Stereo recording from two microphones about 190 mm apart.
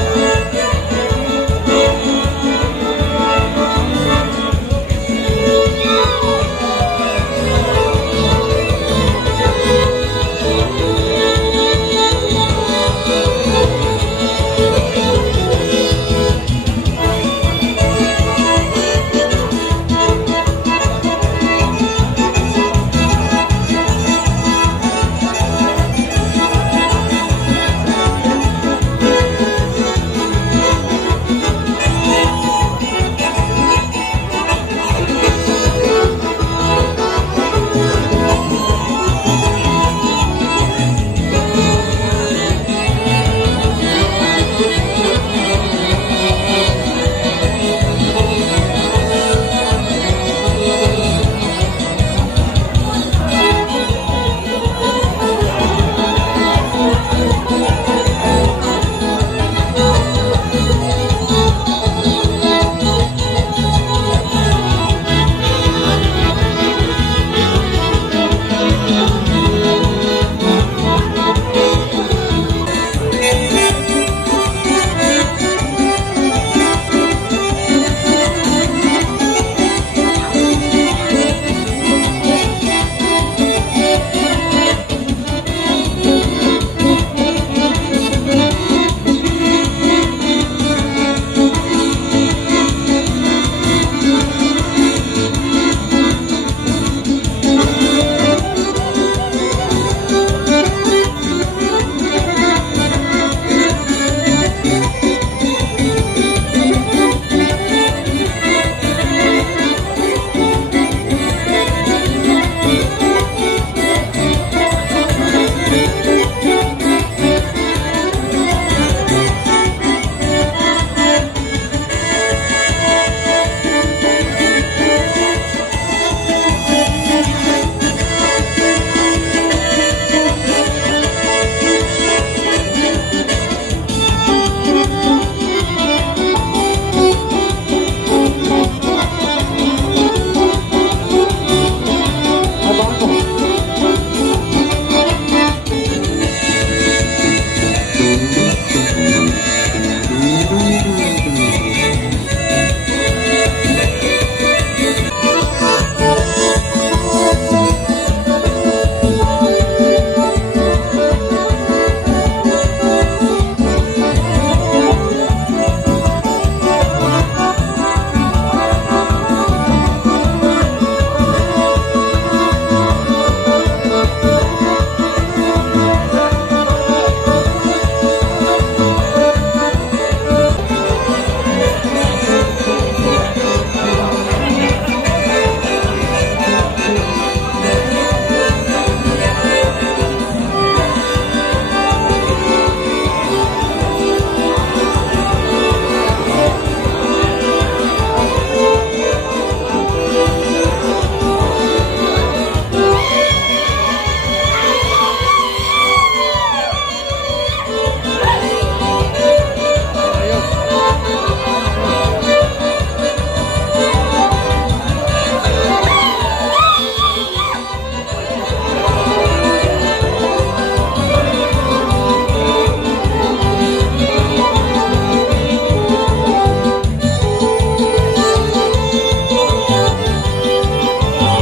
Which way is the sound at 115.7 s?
55° left (ahead or behind).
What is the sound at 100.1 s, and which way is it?
Music, 65° left (ahead or behind).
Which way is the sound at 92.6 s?
65° left (ahead or behind).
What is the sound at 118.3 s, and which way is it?
Music, 60° left (ahead or behind).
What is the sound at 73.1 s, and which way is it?
Music, 65° left (ahead or behind).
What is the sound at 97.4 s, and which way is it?
Music, 65° left (ahead or behind).